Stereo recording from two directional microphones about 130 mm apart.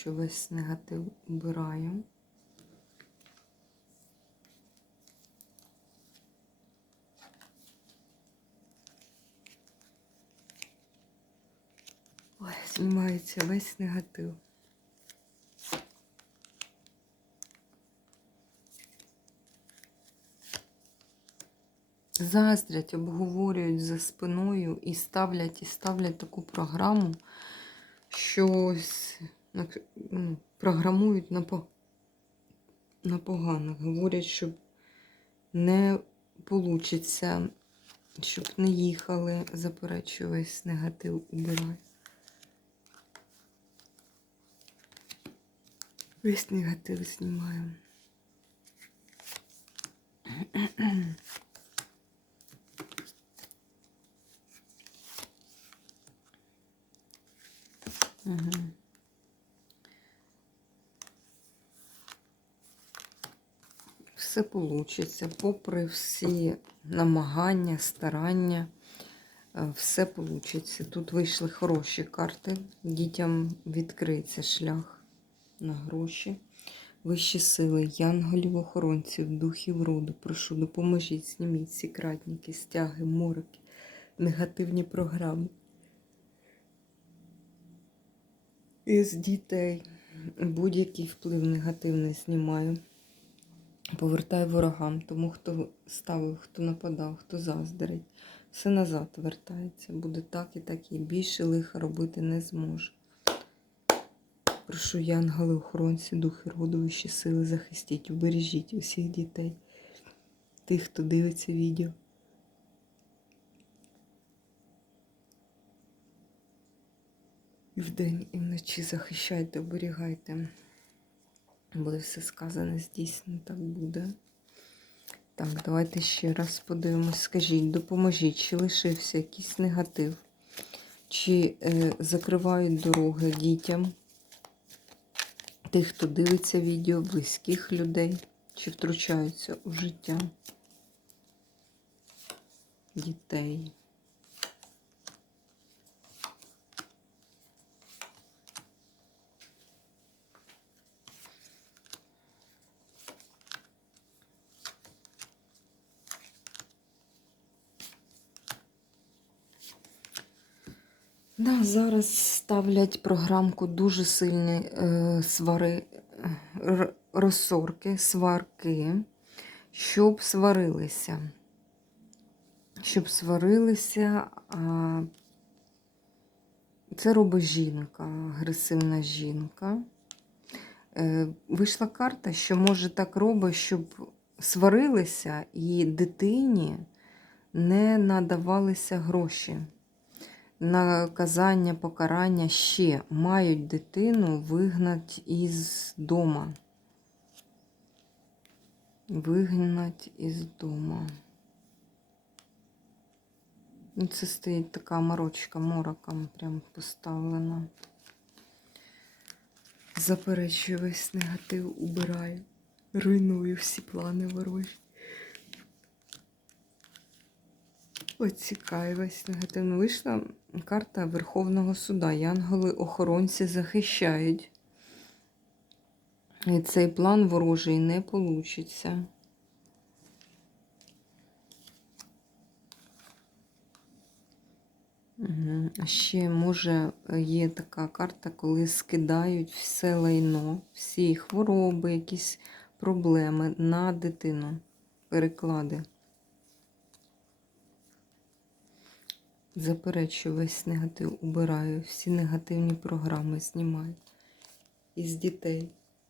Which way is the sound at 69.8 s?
30° left (ahead or behind).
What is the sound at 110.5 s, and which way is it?
Speech, 60° left (ahead or behind).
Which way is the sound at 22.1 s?
30° left (ahead or behind).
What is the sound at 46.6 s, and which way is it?
Speech, 30° left (ahead or behind).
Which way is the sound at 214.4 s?
25° left (ahead or behind).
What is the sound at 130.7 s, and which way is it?
Whispering, 40° left (ahead or behind).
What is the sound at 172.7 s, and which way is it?
Speech, 30° left (ahead or behind).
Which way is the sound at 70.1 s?
20° left (ahead or behind).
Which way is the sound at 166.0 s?
25° left (ahead or behind).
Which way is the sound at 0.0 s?
40° left (ahead or behind).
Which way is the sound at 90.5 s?
45° left (ahead or behind).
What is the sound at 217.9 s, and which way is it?
Typing, 5° left (ahead or behind).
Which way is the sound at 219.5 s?
25° left (ahead or behind).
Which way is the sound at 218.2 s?
25° left (ahead or behind).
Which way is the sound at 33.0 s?
45° left (ahead or behind).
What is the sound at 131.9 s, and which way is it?
Speech, 50° left (ahead or behind).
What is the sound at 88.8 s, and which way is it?
Speech, 25° left (ahead or behind).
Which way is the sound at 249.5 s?
40° left (ahead or behind).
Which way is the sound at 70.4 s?
30° left (ahead or behind).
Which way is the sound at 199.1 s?
25° left (ahead or behind).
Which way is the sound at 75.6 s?
65° left (ahead or behind).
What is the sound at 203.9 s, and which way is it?
Speech, 30° left (ahead or behind).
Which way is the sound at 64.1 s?
30° left (ahead or behind).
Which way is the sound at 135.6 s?
45° left (ahead or behind).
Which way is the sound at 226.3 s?
35° left (ahead or behind).